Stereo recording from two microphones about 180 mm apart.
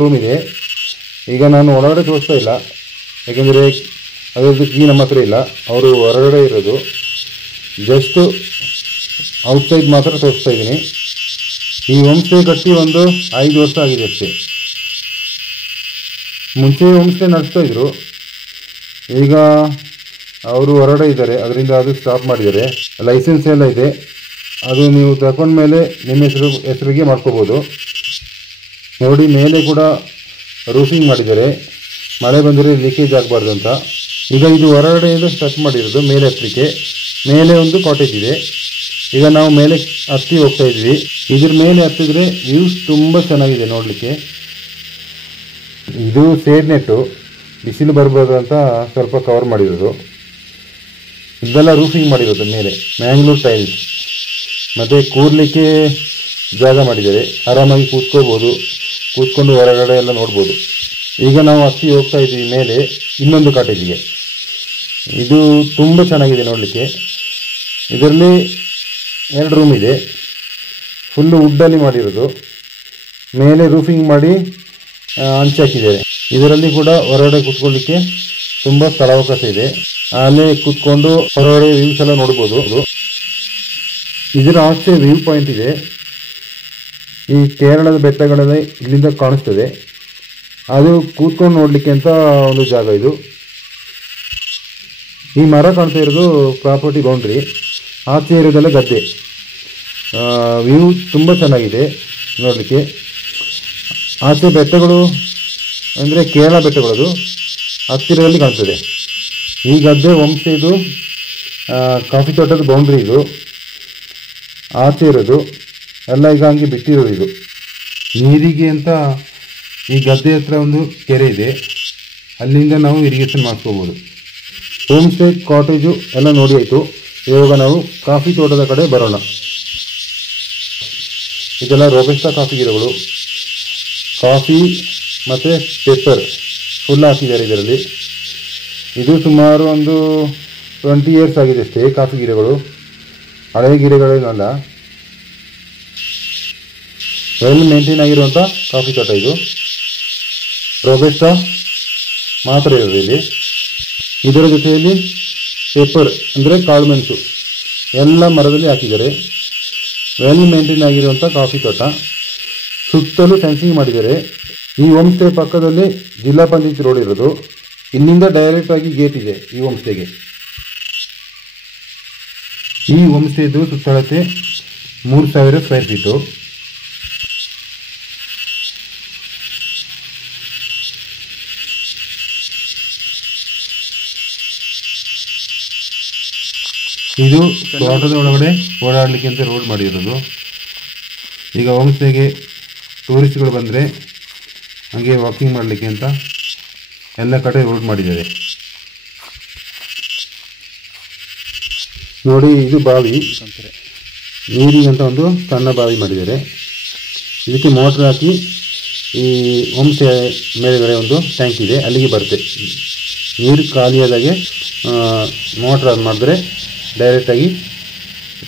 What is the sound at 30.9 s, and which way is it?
A man's voice, 35° right (ahead or behind).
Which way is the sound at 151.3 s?
15° left (ahead or behind).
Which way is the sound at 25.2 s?
20° right (ahead or behind).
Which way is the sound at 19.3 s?
20° right (ahead or behind).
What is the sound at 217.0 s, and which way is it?
Speech, 25° right (ahead or behind).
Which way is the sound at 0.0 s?
25° right (ahead or behind).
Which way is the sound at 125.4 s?
15° right (ahead or behind).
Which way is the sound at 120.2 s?
15° right (ahead or behind).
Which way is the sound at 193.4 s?
25° right (ahead or behind).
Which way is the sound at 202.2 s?
20° right (ahead or behind).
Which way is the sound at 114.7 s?
25° right (ahead or behind).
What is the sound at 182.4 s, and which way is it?
Frog, 10° left (ahead or behind).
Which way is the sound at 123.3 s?
Centre (ahead or behind).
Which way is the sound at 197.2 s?
20° right (ahead or behind).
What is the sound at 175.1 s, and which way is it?
Speech, 25° right (ahead or behind).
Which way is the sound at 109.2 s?
5° right (ahead or behind).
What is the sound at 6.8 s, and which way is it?
Insect, 10° left (ahead or behind).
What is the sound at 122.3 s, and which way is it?
Speech, 20° right (ahead or behind).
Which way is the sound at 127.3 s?
25° right (ahead or behind).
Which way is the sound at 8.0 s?
10° left (ahead or behind).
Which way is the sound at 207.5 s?
15° right (ahead or behind).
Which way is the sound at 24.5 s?
5° right (ahead or behind).